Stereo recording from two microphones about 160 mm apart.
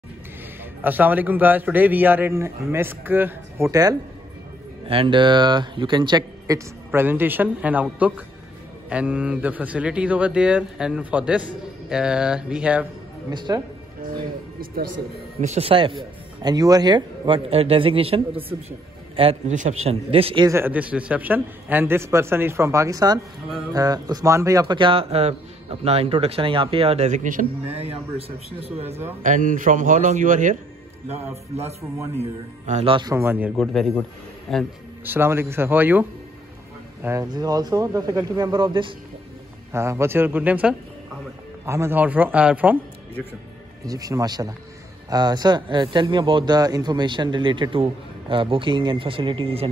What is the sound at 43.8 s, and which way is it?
A man's voice, 20° right (ahead or behind).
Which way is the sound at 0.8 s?
10° right (ahead or behind).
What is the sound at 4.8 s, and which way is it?
A man's voice, 35° right (ahead or behind).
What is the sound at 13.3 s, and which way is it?
Speech, 30° right (ahead or behind).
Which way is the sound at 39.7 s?
15° right (ahead or behind).